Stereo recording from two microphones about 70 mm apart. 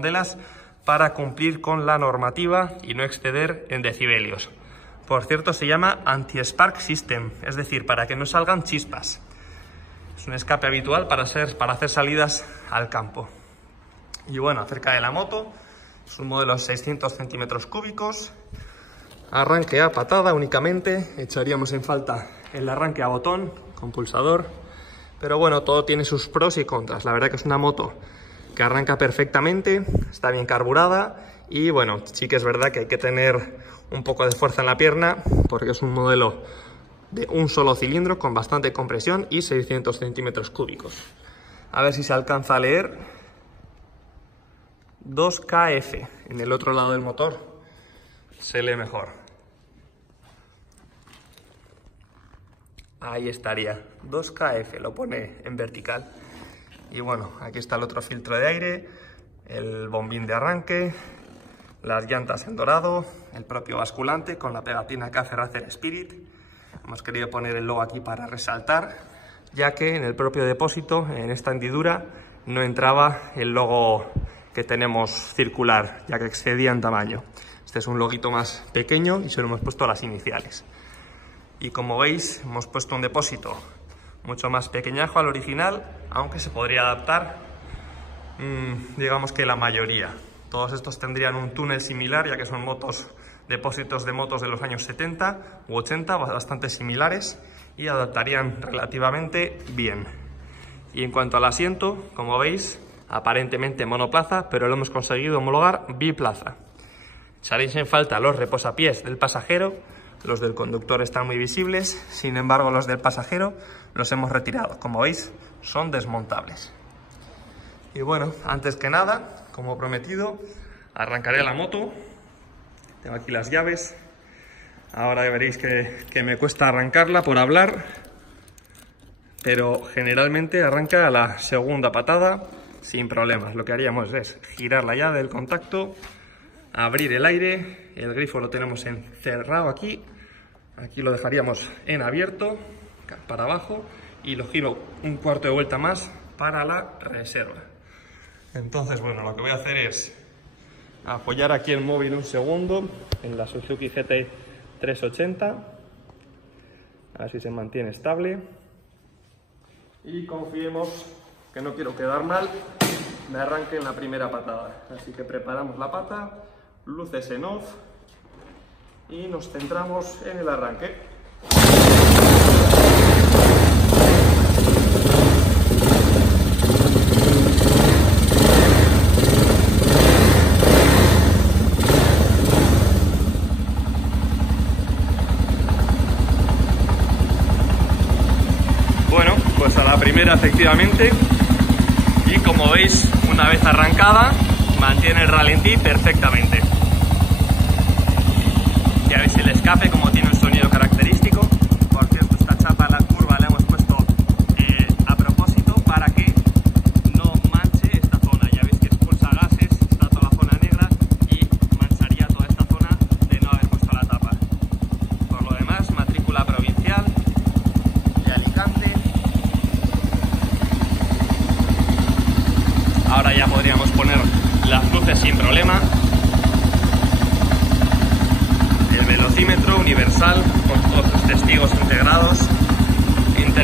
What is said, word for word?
candelas para cumplir con la normativa y no exceder en decibelios. Por cierto, se llama Anti-Spark System, es decir, para que no salgan chispas. Es un escape habitual para hacer, para hacer salidas al campo. Y bueno, acerca de la moto, es un modelo de seiscientos centímetros cúbicos, arranque a patada únicamente, echaríamos en falta el arranque a botón con pulsador, pero bueno, todo tiene sus pros y contras. La verdad que es una moto que arranca perfectamente, está bien carburada y bueno, sí que es verdad que hay que tener un poco de fuerza en la pierna porque es un modelo de un solo cilindro con bastante compresión y seiscientos centímetros cúbicos. A ver si se alcanza a leer. dos K F en el otro lado del motor se lee mejor. Ahí estaría, dos K F, lo pone en vertical. Y bueno, aquí está el otro filtro de aire, el bombín de arranque, las llantas en dorado, el propio basculante con la pegatina Café Racer Spirit. Hemos querido poner el logo aquí para resaltar, ya que en el propio depósito, en esta hendidura, no entraba el logo que tenemos circular, ya que excedía en tamaño. Este es un loguito más pequeño y se lo hemos puesto a las iniciales. Y como veis, hemos puesto un depósito mucho más pequeñajo al original, aunque se podría adaptar, mmm, digamos que la mayoría. Todos estos tendrían un túnel similar, ya que son motos, depósitos de motos de los años setenta u ochenta, bastante similares, y adaptarían relativamente bien. Y en cuanto al asiento, como veis, aparentemente monoplaza, pero lo hemos conseguido homologar biplaza. Echaréis en falta los reposapiés del pasajero. Los del conductor están muy visibles, sin embargo los del pasajero los hemos retirado. Como veis, son desmontables. Y bueno, antes que nada, como prometido, arrancaré la moto. Tengo aquí las llaves. Ahora veréis que, que me cuesta arrancarla por hablar, pero generalmente arranca a la segunda patada sin problemas. Lo que haríamos es girar la llave del contacto, abrir el aire, el grifo lo tenemos encerrado aquí, aquí lo dejaríamos en abierto para abajo y lo giro un cuarto de vuelta más para la reserva. Entonces bueno, lo que voy a hacer es apoyar aquí el móvil un segundo en la Suzuki G T trescientos ochenta, a ver si se mantiene estable y confiemos que no quiero quedar mal, me arranque en la primera patada. Así que preparamos la pata, luces en off y nos centramos en el arranque. Bueno, pues a la primera efectivamente, y como veis, una vez arrancada, mantiene el ralentí perfectamente. Ya veis el escape, como tiene un sonido característico. Por cierto, esta chapa en la curva la hemos puesto eh, a propósito para que no manche esta zona. Ya veis que expulsa gases, está toda la zona negra y mancharía toda esta zona de no haber puesto la tapa. Por lo demás, matrícula provincial de Alicante. Ahora ya podríamos poner las luces sin problema. El velocímetro universal con todos los testigos integrados.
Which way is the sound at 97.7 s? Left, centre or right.
Left.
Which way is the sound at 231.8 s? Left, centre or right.
Left.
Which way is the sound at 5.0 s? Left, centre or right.
Left.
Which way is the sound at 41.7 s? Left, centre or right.
Left.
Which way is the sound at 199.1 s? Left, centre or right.
Left.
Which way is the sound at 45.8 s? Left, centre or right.
Left.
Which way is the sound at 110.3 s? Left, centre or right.
Left.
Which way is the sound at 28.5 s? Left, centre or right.
Left.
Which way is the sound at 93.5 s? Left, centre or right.
Left.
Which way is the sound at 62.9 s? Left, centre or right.
Left.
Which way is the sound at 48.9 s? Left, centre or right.
Left.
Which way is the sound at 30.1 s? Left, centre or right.
Left.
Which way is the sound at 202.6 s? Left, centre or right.
Left.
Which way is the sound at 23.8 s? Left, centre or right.
Left.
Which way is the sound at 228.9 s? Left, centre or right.
Left.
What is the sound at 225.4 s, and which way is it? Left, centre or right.
Vehicle, centre.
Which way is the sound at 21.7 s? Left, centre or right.
Left.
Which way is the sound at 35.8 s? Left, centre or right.
Left.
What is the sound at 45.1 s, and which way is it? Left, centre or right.
A man's voice, left.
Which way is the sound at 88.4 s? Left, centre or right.
Left.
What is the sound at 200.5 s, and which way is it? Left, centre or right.
Vehicle, centre.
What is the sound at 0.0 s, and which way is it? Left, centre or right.
A man's voice, left.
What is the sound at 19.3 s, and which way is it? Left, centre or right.
A man's voice, left.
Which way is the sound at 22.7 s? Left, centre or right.
Left.